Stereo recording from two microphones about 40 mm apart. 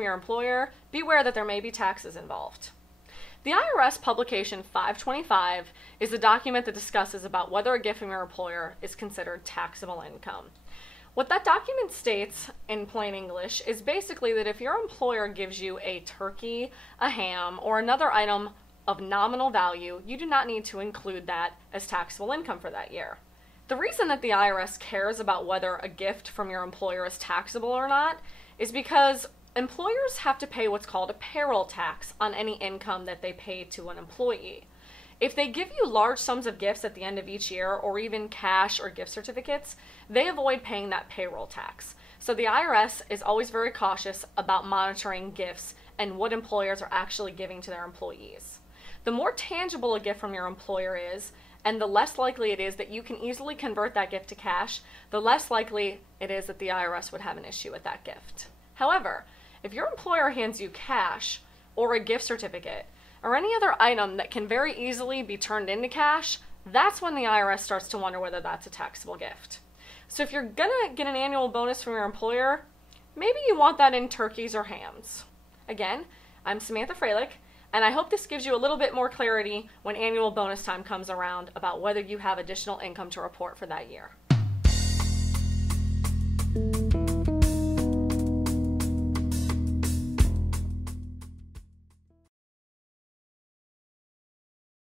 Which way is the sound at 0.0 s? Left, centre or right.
Left.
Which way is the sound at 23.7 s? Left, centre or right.
Left.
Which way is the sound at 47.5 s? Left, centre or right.
Left.